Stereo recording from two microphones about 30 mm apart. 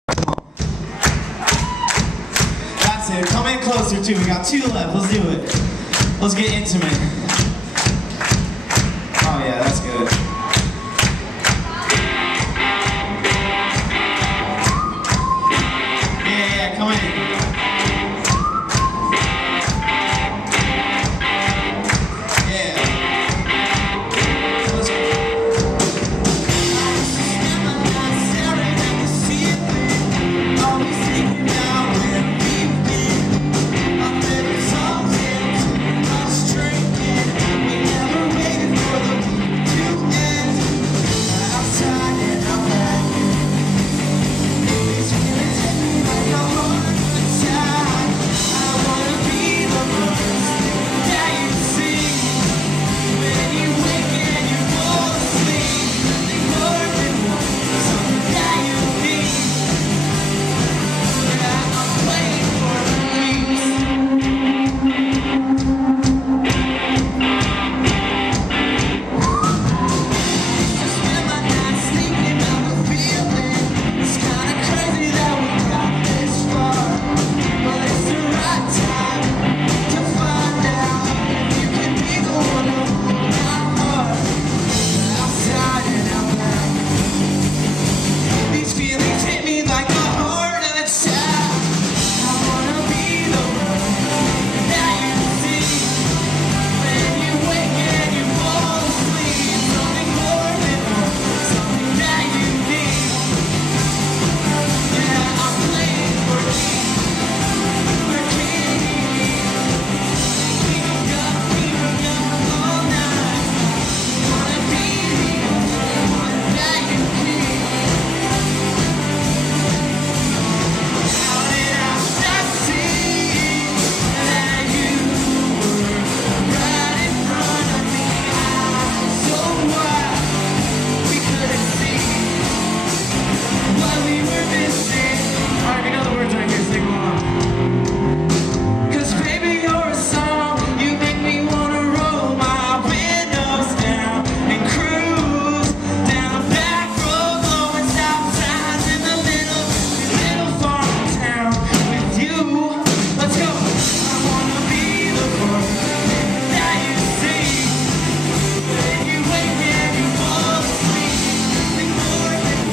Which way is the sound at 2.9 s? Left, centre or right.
Centre.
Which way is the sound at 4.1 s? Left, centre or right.
Centre.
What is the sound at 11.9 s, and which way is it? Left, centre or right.
Music, centre.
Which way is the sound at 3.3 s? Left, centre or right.
Left.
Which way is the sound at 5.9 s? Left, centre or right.
Centre.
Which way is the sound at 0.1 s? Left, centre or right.
Centre.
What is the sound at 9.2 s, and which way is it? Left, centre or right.
Music, centre.